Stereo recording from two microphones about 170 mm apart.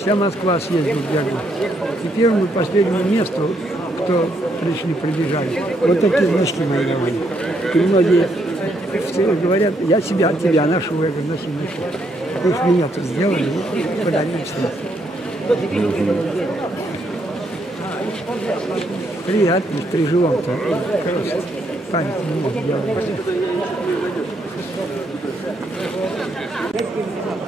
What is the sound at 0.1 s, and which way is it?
Speech, 30° left (ahead or behind).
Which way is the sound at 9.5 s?
35° left (ahead or behind).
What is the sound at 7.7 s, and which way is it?
Speech, centre (ahead or behind).